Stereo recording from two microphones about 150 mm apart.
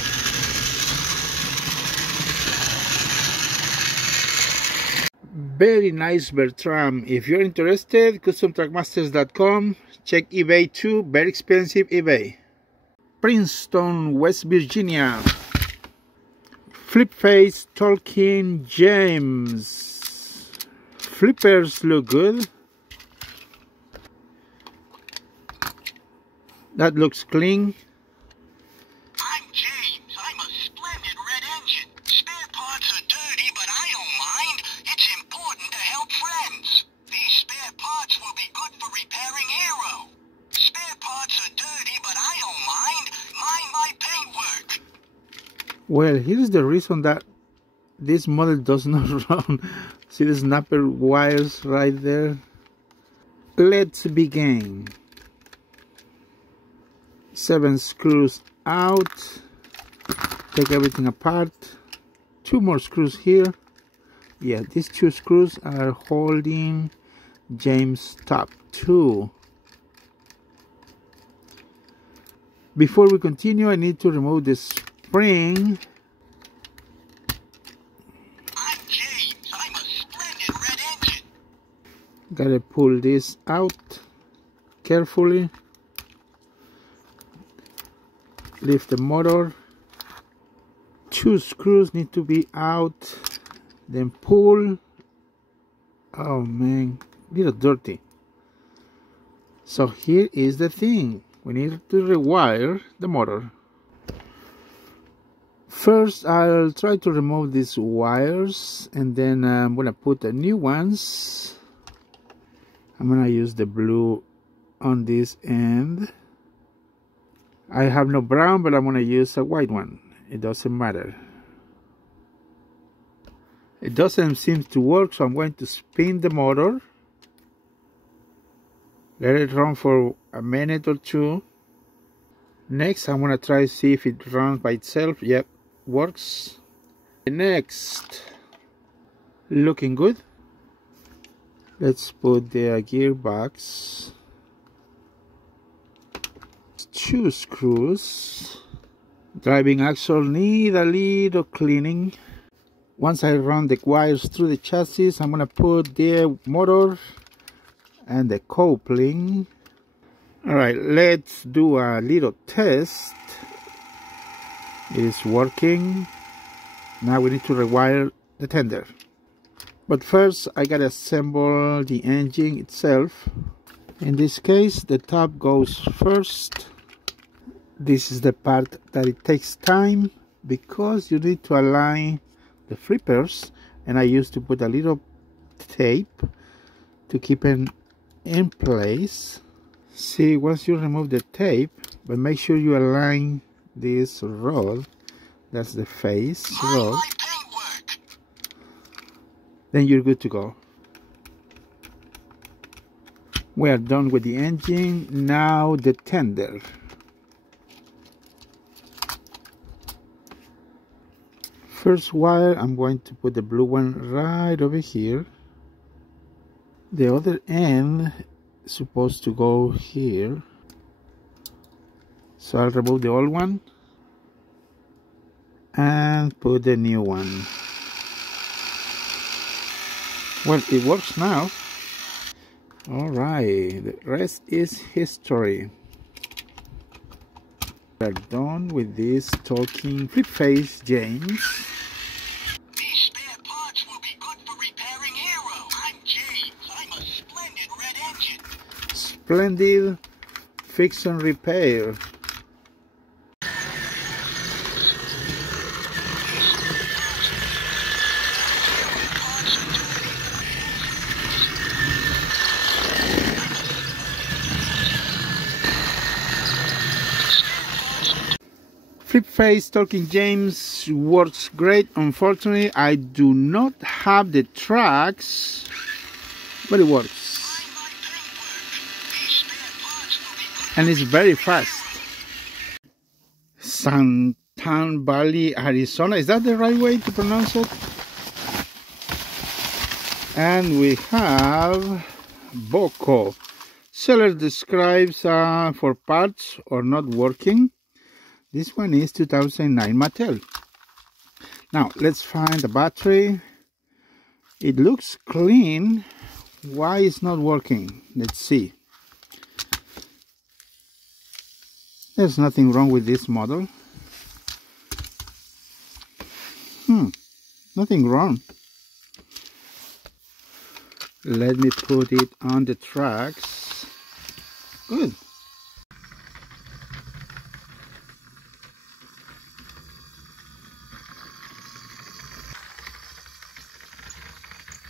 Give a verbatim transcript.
Very nice Bertram. If you're interested, custom track masters dot com. Check eBay too. Very expensive eBay. Princeton, West Virginia. Flip face Tolkien James. Flippers look good. That looks clean. I'm James. I'm a splendid red engine. Spare parts are dirty, but I don't mind. It's important to help friends. These spare parts will be good for repairing Hero. Spare parts are dirty, but I don't mind. Mind my paintwork. Well, here's the reason that this model does not run. See the snapper wires right there? Let's begin. Seven screws out. Take everything apart. Two more screws here. Yeah, these two screws are holding James top two. Before we continue, I need to remove the spring. I'm James. I'm a splendid red engine. Gotta pull this out carefully. Lift the motor. Two screws need to be out. Then pull. Oh man, a little dirty. So here is the thing. We need to rewire the motor. First, I'll try to remove these wires, and then I'm gonna put the new ones. I'm gonna use the blue on this end. I have no brown, but I'm gonna use a white one. It doesn't matter. It doesn't seem to work, so I'm going to spin the motor. Let it run for a minute or two. Next, I'm gonna try to see if it runs by itself. Yep, works. Next, looking good. Let's put the gearbox. Two screws. Driving axle need a little cleaning. Once I run the wires through the chassis, I'm gonna put the motor and the coupling. All right, let's do a little test. It is working. Now we need to rewire the tender. But first I gotta assemble the engine itself. In this case the top goes first. This is the part that it takes time because you need to align the flippers, and I used to put a little tape to keep it in place. See, once you remove the tape, but make sure you align this rod. That's the face rod. Then you're good to go. We are done with the engine. Now the tender. First wire, I'm going to put the blue one right over here. The other end is supposed to go here. So I'll remove the old one and put the new one. Well, it works now. Alright, the rest is history. We're done with this talking flip face, James. These spare parts will be good for repairing Hero. I'm James. I'm a splendid red engine. Splendid fix and repair. Flip face Talking James works great. Unfortunately, I do not have the tracks, but it works. And it's very fast. Santan Valley, Arizona. Is that the right way to pronounce it? And we have Boko. Seller describes uh, for parts or not working. This one is two thousand nine Mattel. Now let's find the battery. It looks clean. Why it's not working? Let's see. There's nothing wrong with this model. Hmm, nothing wrong. Let me put it on the tracks. Good.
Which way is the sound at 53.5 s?
15° left (ahead or behind).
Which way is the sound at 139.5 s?
10° right (ahead or behind).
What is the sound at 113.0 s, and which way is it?
Speech, 20° left (ahead or behind).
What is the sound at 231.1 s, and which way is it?
Ratchet, 5° left (ahead or behind).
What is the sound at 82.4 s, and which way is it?
Speech, 25° left (ahead or behind).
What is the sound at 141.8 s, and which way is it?
Speech, 25° left (ahead or behind).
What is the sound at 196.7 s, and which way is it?
Speech, 5° left (ahead or behind).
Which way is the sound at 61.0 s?
25° left (ahead or behind).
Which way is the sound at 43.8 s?
10° left (ahead or behind).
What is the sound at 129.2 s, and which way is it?
Speech, 10° left (ahead or behind).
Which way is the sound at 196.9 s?
25° right (ahead or behind).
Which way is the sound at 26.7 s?
10° left (ahead or behind).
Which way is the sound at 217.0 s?
20° left (ahead or behind).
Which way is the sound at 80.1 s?
Centre (ahead or behind).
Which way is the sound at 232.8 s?
15° left (ahead or behind).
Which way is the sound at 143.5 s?
30° left (ahead or behind).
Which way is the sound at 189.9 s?
Centre (ahead or behind).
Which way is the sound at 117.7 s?
15° left (ahead or behind).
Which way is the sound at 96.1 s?
20° left (ahead or behind).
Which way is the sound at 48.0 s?
25° left (ahead or behind).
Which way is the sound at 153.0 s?
30° left (ahead or behind).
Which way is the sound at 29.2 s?
5° right (ahead or behind).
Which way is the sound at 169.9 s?
30° left (ahead or behind).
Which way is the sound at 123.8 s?
5° left (ahead or behind).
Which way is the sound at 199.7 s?
10° left (ahead or behind).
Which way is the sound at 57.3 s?
20° left (ahead or behind).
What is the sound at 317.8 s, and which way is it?
Speech, 30° left (ahead or behind).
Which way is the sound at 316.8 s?
30° left (ahead or behind).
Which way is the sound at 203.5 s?
15° left (ahead or behind).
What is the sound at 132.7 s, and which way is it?
Speech, 10° left (ahead or behind).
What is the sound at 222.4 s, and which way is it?
Speech, 20° left (ahead or behind).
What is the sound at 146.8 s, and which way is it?
Speech, 25° left (ahead or behind).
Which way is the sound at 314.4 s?
25° left (ahead or behind).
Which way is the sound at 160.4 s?
Centre (ahead or behind).